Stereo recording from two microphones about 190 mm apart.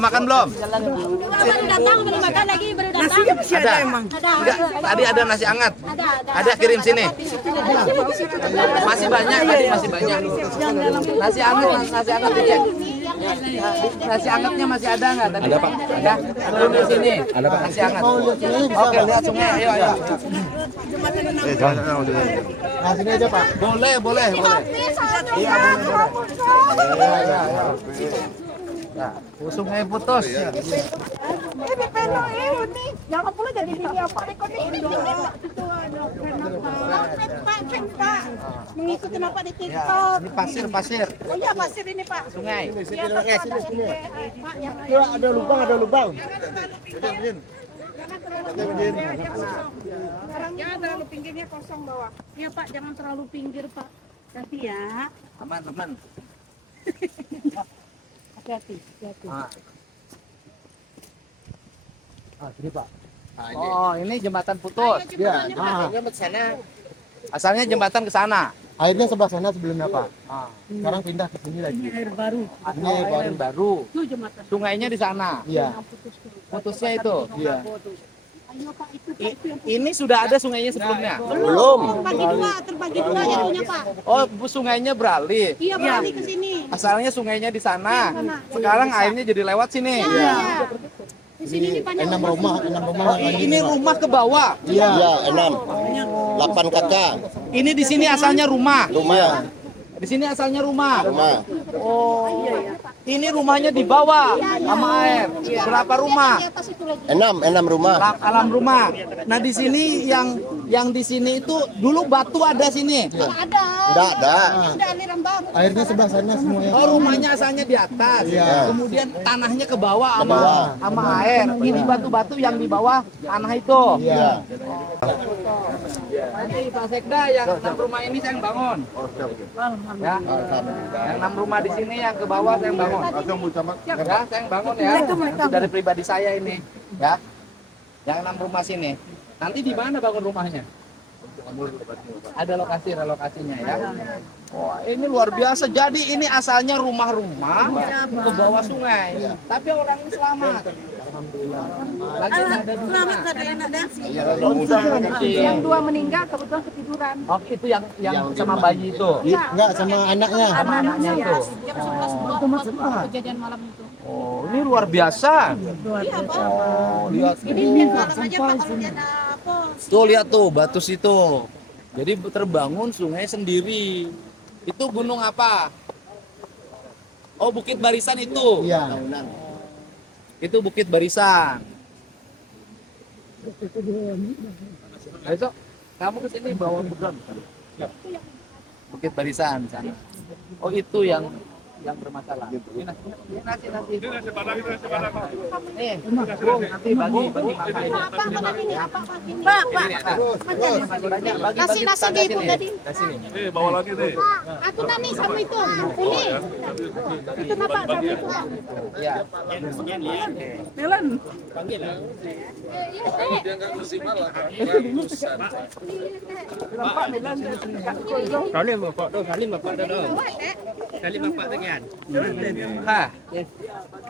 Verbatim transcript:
Makan belum? Baru datang, belum makan lagi, baru datang. Nasinya masih ada, ada emang? Ada. Enggak, tadi ada nasi hangat. Ada, ada. Ada, kirim sini. Masih banyak, tadi masih banyak. Nasi hangat, nasi hangat dicek. Nasi hangatnya masih ada nggak tadi? Ada, Pak. Ada. Belum di sini. Ada, Pak. Nasi hangat. Oke, lihat sungai. Ayo, ayo. Eh, jangan. Nah, sini aja, Pak. Boleh, boleh, boleh. Iya, boleh, boleh. Iya, iya. Nah, usungnya putus. Ya. Ini peno ini. Jangan pula jadi gini apa rekod ini. Mengikuti apa di TikTok. Ini pasir, pasir. Oh iya, pasir ini, Pak. Sungai. Sini, sini, sini, sini. Pak, ada lubang, ada lubang. Jangan terlalu pinggirnya kosong bawah. Iya, Pak, jangan terlalu pinggir, Pak. Nanti ya. Aman, aman. Hati-hati, hati-hati. Ah. Ah, sini, Pak. Ah, ini. Oh, ini jembatan putus. Iya. Jembatannya ke sana. Asalnya jembatan ke sana. Airnya sebelah sana sebelumnya, Pak. Ah. Sekarang pindah ke sini lagi. Ini air baru. Ini air baru. Air baru. Itu jembatan. Sungainya di sana. Iya. Putusnya itu. Iya. Ayo, Pak, itu, Pak, itu yang ini sudah ada sungainya sebelumnya? Belum. Terbagi dua, terbagi dua jadinya, Pak. Oh, sungainya beralih. Iya, beralih ke sini. Asalnya sungainya di sana. Sekarang airnya jadi lewat sini. Iya. Di sini enam rumah, enam rumah. Ini rumah ke bawah. Iya, enam. delapan kakak. Ini di sini asalnya rumah. Rumah. Di sini asalnya rumah. Rumah. Oh, iya, iya. Ini rumahnya di bawah sama air. Berapa rumah? Enam, enam rumah. Alam rumah. Nah, di sini yang yang di sini itu dulu batu ada sini. Ya. Ada. Enggak ada. Ada aliran baru. Airnya sebelah sana semuanya. Oh, rumahnya asalnya di atas. Ya. Kemudian tanahnya ke bawah sama sama air. Ini batu-batu yang di bawah tanah itu. Iya. Nanti Pak Sekda yang enam rumah ini saya yang bangun. Ya. Yang enam rumah di sini yang ke bawah saya yang bangun. Ya, saya yang bangun ya. Dari pribadi saya ini, ya. Yang enam rumah sini. Nanti di mana bangun rumahnya? Ada lokasi relokasinya ya. Wah, ini luar biasa. Jadi ini asalnya rumah-rumah ke bawah sungai. Tapi orang ini selamat. Alhamdulillah. Lagi ada dua. Selamat ada yang ada. Yang dua meninggal kebetulan ketiduran. Oh, itu yang yang sama bayi itu. Enggak, sama anaknya. Sama anaknya itu. Oh, kejadian malam itu. Oh, ini luar biasa. Iya, Pak. Oh, lihat. Ini biar saja Pak kalau dia ada apa. Tuh lihat tuh batu situ. Jadi terbangun sungai sendiri. Itu gunung apa? Oh, Bukit Barisan itu. Iya. Itu Bukit Barisan. Ayo, kamu ke sini bawa drone. Bukit Barisan sana. Oh, itu yang yang bermasalah. Ini nasi, ini nasi, nasi. Ini nasi padang, itu nasi padang. Nih, nanti bagi, bagi makan. Apa, apa ini? Apa, apa ini? Pak, Pak. Nasi, nasi di ibu tadi. Eh, bawa lagi deh. Aku tadi sama itu. Ini. Itu apa? Sama itu. Ya. Nelan. Panggil lah. Dia nggak bersih malah. Pak Nelan. Kali bapak tuh, kali bapak tuh. Kali bapak tu kan. Ha.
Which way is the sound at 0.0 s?
Centre (ahead or behind).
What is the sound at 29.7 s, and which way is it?
Speech, 10° left (ahead or behind).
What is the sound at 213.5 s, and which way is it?
A man's voice, 65° right (ahead or behind).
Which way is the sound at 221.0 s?
60° right (ahead or behind).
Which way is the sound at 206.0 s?
30° left (ahead or behind).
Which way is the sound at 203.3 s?
5° left (ahead or behind).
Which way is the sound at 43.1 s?
70° right (ahead or behind).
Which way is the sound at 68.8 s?
25° left (ahead or behind).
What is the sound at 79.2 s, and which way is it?
Speech, 15° left (ahead or behind).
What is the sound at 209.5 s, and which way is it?
Speech, 40° left (ahead or behind).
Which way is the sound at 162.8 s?
10° left (ahead or behind).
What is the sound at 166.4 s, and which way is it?
Speech, 20° left (ahead or behind).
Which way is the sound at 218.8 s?
30° right (ahead or behind).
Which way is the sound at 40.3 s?
20° left (ahead or behind).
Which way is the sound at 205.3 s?
15° left (ahead or behind).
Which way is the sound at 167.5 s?
60° left (ahead or behind).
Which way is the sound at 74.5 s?
5° right (ahead or behind).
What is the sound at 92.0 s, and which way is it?
A man's voice, 20° left (ahead or behind).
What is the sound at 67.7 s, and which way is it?
Speech, centre (ahead or behind).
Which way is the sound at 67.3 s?
15° left (ahead or behind).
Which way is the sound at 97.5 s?
Centre (ahead or behind).